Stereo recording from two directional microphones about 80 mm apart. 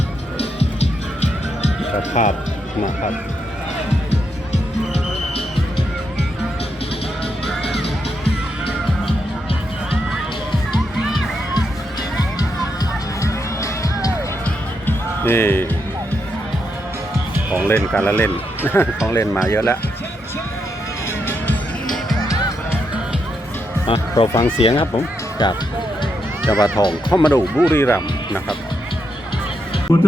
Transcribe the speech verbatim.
สภาพนะครับนี่ของเล่นการละเล่น ของเล่นมาเยอะแล้วอ่ะเราฟังเสียงครับผมจากจังหวัดทองเข้ามาดูบุรีรัมย์นะครับ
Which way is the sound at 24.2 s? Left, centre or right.
Left.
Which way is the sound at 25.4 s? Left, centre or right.
Left.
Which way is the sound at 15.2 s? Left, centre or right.
Left.